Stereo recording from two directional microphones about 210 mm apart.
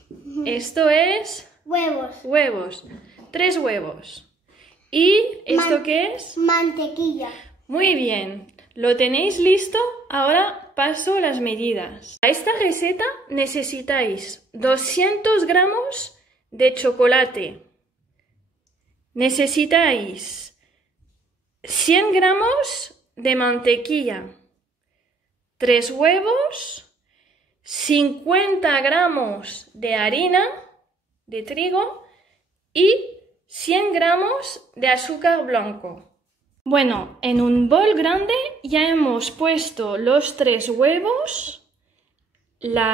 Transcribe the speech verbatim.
Esto es... Huevos. Huevos. Tres huevos. ¿Y esto Man- qué es? Mantequilla. Muy bien. ¿Lo tenéis listo? Ahora paso las medidas. Para esta receta necesitáis doscientos gramos de chocolate. Necesitáis cien gramos de mantequilla. Tres huevos. cincuenta gramos de harina de trigo y cien gramos de azúcar blanco. Bueno, en un bol grande ya hemos puesto los tres huevos, la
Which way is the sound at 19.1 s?
Centre (ahead or behind).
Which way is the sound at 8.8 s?
5° left (ahead or behind).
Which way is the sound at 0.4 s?
5° left (ahead or behind).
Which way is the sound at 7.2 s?
35° left (ahead or behind).